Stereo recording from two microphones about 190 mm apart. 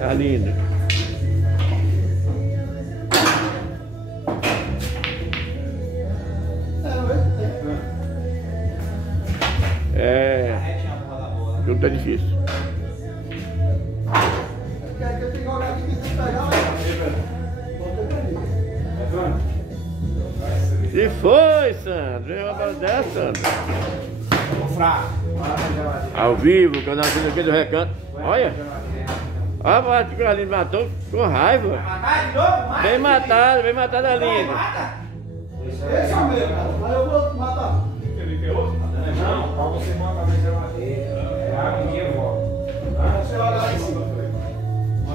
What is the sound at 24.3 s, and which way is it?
Music, 35° right (ahead or behind).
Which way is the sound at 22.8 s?
40° right (ahead or behind).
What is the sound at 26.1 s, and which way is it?
Speech, 10° right (ahead or behind).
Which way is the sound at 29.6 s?
40° right (ahead or behind).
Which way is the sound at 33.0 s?
40° right (ahead or behind).